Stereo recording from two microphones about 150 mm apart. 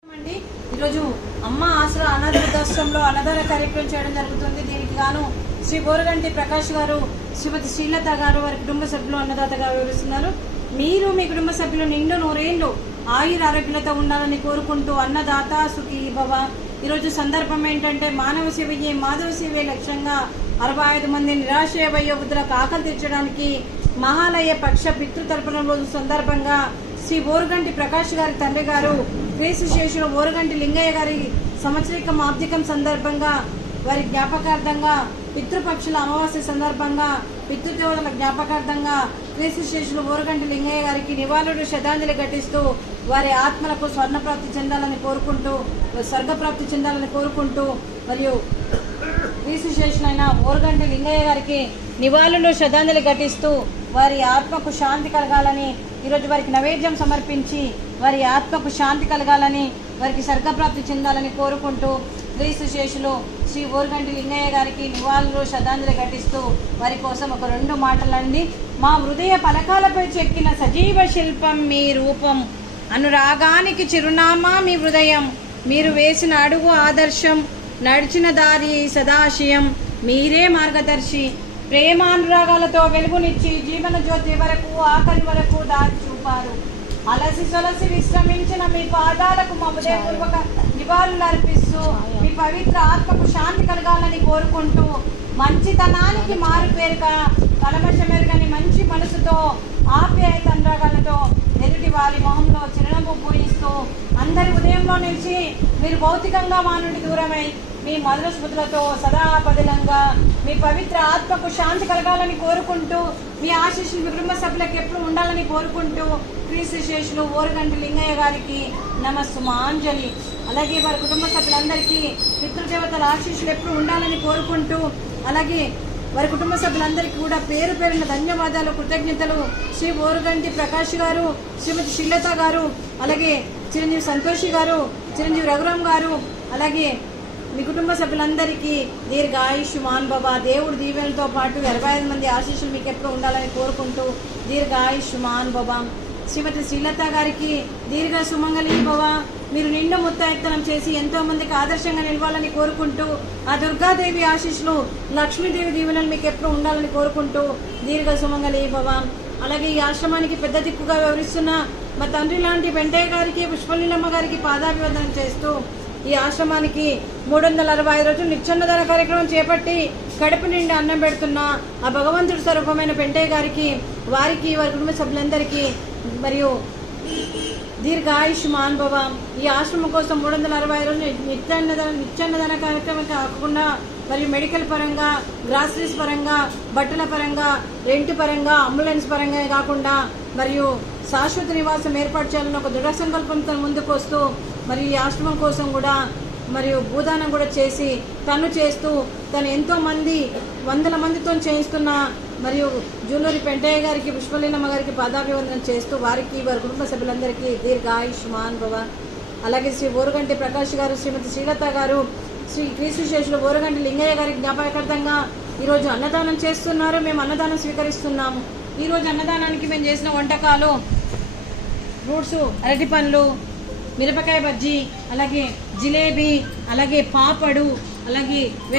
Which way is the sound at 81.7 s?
65° left (ahead or behind).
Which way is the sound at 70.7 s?
60° left (ahead or behind).